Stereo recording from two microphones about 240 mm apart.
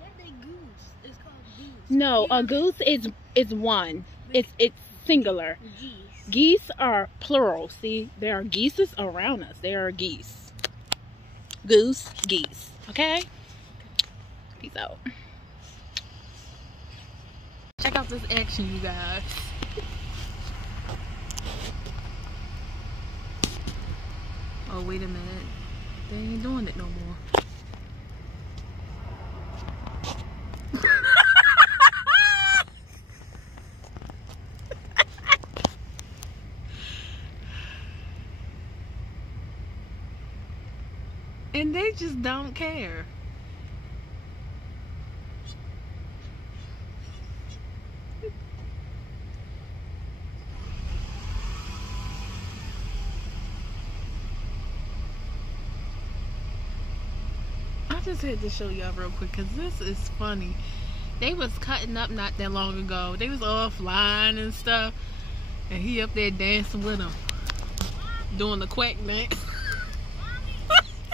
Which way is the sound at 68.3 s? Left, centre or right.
Right.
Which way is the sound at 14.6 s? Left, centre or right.
Centre.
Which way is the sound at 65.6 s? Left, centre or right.
Centre.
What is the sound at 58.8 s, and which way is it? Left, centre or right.
Speech, centre.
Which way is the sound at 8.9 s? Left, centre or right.
Centre.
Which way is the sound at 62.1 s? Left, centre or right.
Centre.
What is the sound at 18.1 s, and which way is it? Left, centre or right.
Speech, centre.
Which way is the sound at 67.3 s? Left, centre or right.
Centre.